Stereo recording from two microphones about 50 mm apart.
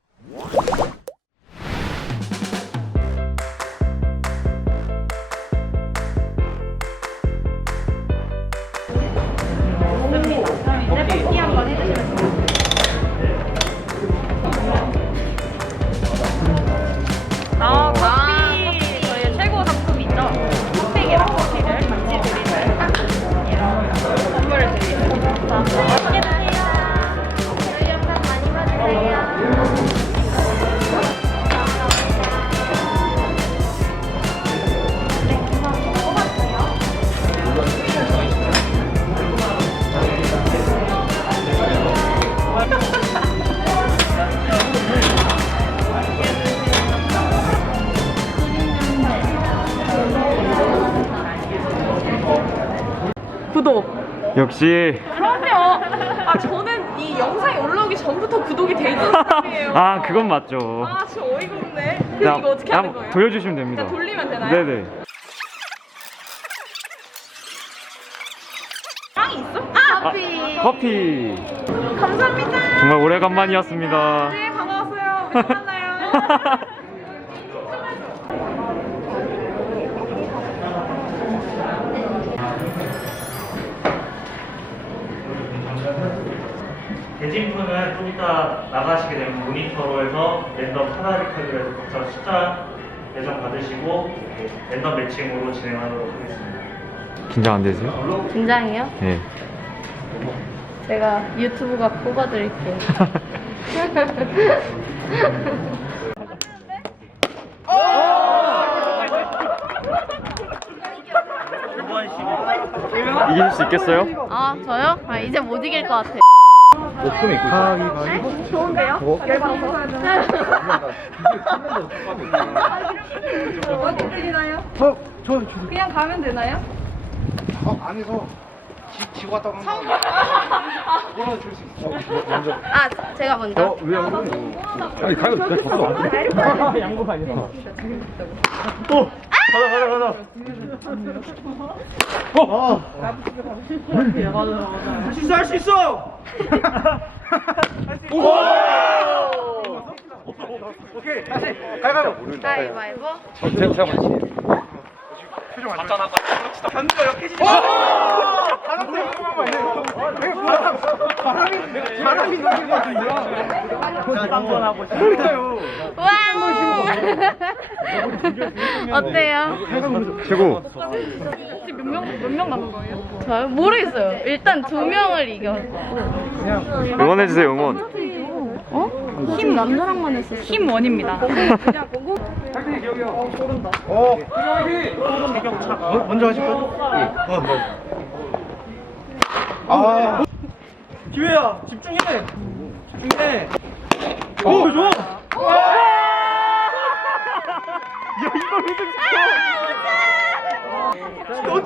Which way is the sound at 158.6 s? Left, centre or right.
Left.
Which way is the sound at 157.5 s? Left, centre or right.
Left.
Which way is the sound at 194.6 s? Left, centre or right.
Right.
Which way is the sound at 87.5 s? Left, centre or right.
Left.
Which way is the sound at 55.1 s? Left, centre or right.
Centre.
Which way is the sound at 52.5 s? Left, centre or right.
Left.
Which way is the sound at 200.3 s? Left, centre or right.
Left.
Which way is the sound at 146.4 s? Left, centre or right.
Left.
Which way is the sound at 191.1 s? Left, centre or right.
Right.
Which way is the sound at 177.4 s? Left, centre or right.
Centre.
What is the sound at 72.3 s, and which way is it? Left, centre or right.
A man's voice, centre.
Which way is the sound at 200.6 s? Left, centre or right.
Left.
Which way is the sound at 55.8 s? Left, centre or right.
Left.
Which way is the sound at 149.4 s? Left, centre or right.
Right.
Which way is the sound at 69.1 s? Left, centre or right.
Centre.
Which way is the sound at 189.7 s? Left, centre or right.
Centre.